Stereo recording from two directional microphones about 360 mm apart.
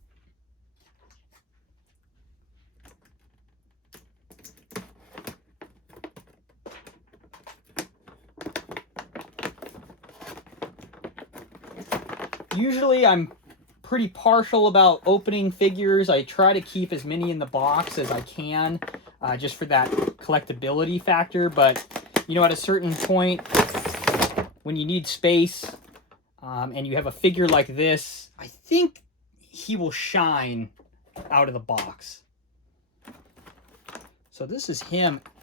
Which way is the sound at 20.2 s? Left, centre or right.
Centre.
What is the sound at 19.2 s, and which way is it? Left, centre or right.
Speech, centre.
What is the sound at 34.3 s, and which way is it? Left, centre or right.
Speech, centre.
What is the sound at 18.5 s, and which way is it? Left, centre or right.
Speech, centre.